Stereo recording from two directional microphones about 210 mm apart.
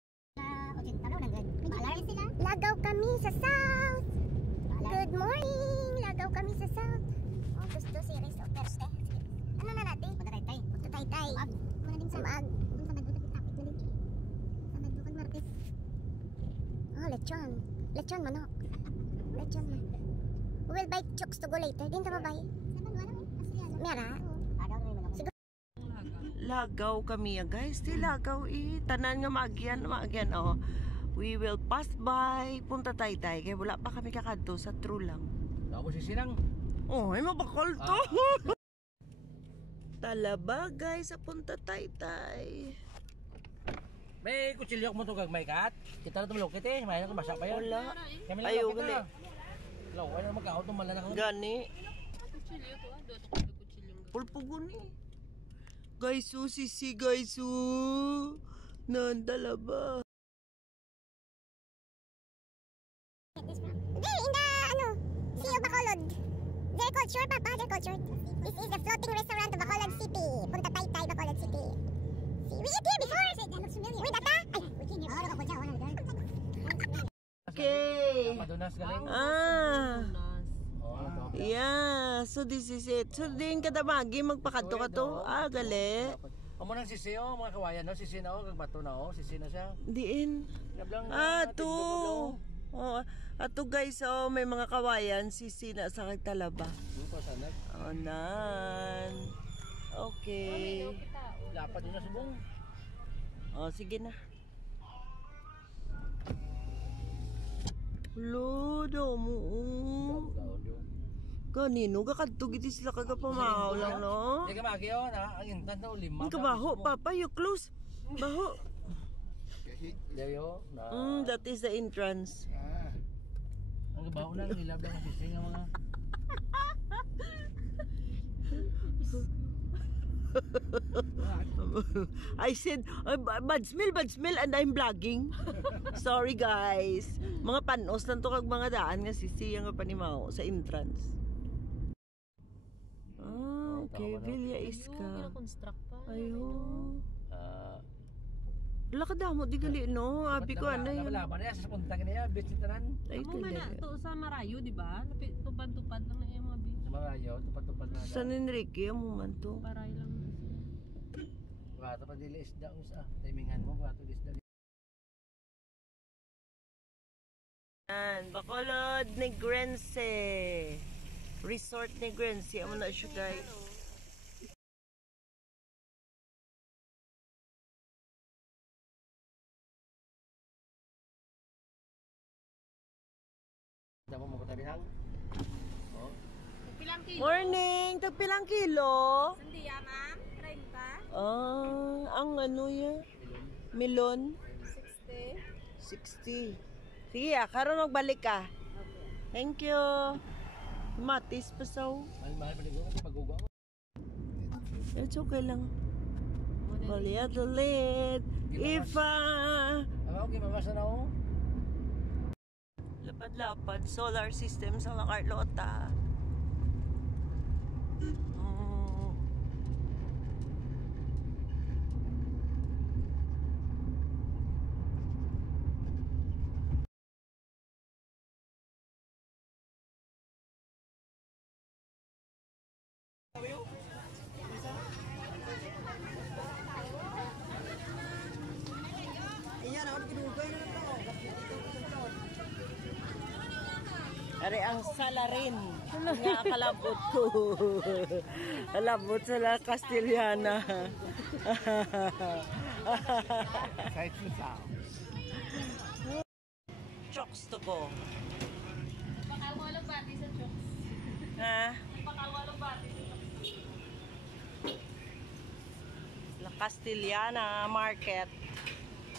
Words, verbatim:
Lagaw kami sa South. Good morning. Lagaw kami sa South. Oh, gusto series of first eh. Ano na natin? Magtatay-tay. Magtatay-tay. Muna din sa mag. Sa magdudog yung topic na din. Sa magdudog martes. Oh, lechon. Lechon manok. Lechon manok. We will buy chooks to go later. Din ta mabay. Mera? Lagaw kami ya guys. Di lagaw eh. Tanan nga maagyan. Maagyan oh. We will pass by Punta Taytay. Kaya wala pa kami kakadto sa true lang. Ako si Sinang. Oh, ay mabakol to. Ah. Talaba guys sa Punta Taytay. May kutsilyo mo to gagmay kat. Kita na tumulokit eh. May na masak pa yan. Wala. Ayaw gali. Hello, ay na magkaot ng malanak. Gani. Kutsilyo to ah. Doto ko yung kutsilyo. Pulpugon eh. Guys oh, sisi guys oh. Nan talaba. There in the ano, Sea of Bacolod. They're cultured, Papa. They're cultured. This is the floating restaurant of Bacolod City. Punta Taytay, Bacolod City. See, we ate here before. That looks familiar. Wait, Ata? Ay, we came here. Oh, nakapunta. Wala na. Okay. Madunas galing. Ah. Yeah. So this is it. So din kada magi magpakadto ka to. Ah, gali. Amo nang sisi oh, mga kawayan no, sisi na oh, kag bato na oh, sisi na siya. Diin. Ah, to. Oh, ato guys, oh, may mga kawayan sisi na sa Talaba. Oh, nan. Okay. Dapat din na subong. Oh, sige na. Lodo mo. Kanino kakadto giti sila kagapamahaw lang no? Di ka magyo na, ang intan na lima. Ang kabaho, Papa, you close. Baho. Mm, that is the entrance. Ah. Ang kabaho lang, nilab lang ang sising ang mga. I said, uh, bad smell, bad smell, and I'm vlogging. Sorry guys. Mga panos lang to kag mga daan nga sisiyang nga panimaw sa entrance. Ah, okay, Villa Iska. Ayun. Ah. Wala ka damo, di gali no? Abi ko ano yun. Wala ba na sa punta ka niya, bitch tanan. Amo man na to sa Marayo, di ba? Tupad-tupad lang na yung mga bitch. Sa Marayo, tupad-tupad na. San Enrique, amo man to. Paray lang. Bato pa dili isda usa. Timingan mo bato isda. Yan, Bacolod Negrense. Resort Negrense, amo na siya guys. Morning! Tagpilang kilo? Sandiya, ma'am. thirty. Ah, ang ano yan? Melon? sixty. sixty. Sige ah, karon magbalik ka. Okay. Thank you. Matis pa saw. Mahal-mahal pa ligo kasi magugaw. It's okay lang. Valladolid. Ifa. Okay, mabasa na ako. Lapad-lapad, solar system sa La Carlota. Mm. Ari ang salarin nga kalabot ko. Kalabot sa Castellana. Chooks to go. Pakawalong bati sa chooks. Ha? Pakawalong bati sa chooks. La Castellana Market.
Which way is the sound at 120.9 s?
10° right (ahead or behind).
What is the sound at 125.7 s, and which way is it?
Chicken, 10° left (ahead or behind).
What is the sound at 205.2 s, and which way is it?
Speech, 15° right (ahead or behind).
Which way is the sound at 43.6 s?
45° right (ahead or behind).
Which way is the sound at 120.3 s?
15° left (ahead or behind).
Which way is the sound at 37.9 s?
Centre (ahead or behind).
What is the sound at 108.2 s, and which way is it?
Speech, 5° left (ahead or behind).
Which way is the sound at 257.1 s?
5° right (ahead or behind).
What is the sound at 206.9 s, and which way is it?
Speech, 15° right (ahead or behind).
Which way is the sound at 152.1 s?
40° left (ahead or behind).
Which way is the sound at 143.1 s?
10° right (ahead or behind).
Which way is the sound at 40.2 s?
5° right (ahead or behind).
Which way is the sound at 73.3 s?
30° left (ahead or behind).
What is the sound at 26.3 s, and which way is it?
Speech, 5° left (ahead or behind).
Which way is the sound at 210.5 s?
40° left (ahead or behind).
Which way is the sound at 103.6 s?
Centre (ahead or behind).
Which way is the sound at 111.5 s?
20° right (ahead or behind).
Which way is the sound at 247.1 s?
20° left (ahead or behind).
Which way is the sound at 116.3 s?
5° left (ahead or behind).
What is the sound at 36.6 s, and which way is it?
Speech, 15° left (ahead or behind).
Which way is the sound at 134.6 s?
5° right (ahead or behind).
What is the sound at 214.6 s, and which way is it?
Speech, 10° left (ahead or behind).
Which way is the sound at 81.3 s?
Centre (ahead or behind).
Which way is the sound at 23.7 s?
5° left (ahead or behind).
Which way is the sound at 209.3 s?
25° right (ahead or behind).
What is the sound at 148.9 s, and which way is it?
Speech, 5° right (ahead or behind).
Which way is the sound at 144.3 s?
10° right (ahead or behind).